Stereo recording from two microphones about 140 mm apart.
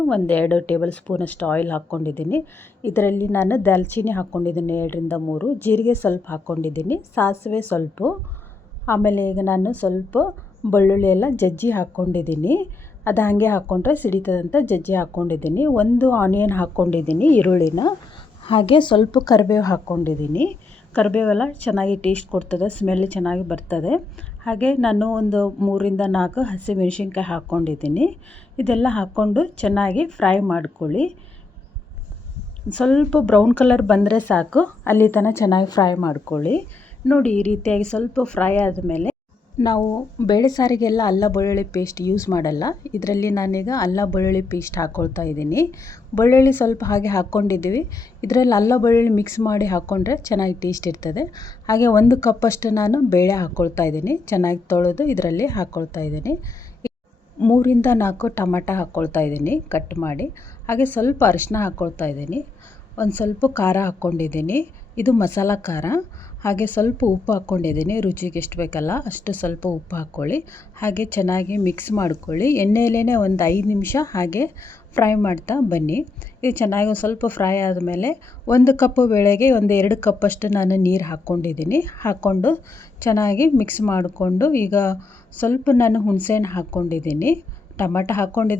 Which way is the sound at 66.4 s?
15° left (ahead or behind).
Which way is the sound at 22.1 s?
5° left (ahead or behind).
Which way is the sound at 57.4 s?
15° left (ahead or behind).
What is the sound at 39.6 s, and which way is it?
A woman's voice, 25° left (ahead or behind).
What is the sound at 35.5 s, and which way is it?
A woman's voice, 30° left (ahead or behind).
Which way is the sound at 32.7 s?
5° left (ahead or behind).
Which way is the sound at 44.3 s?
20° left (ahead or behind).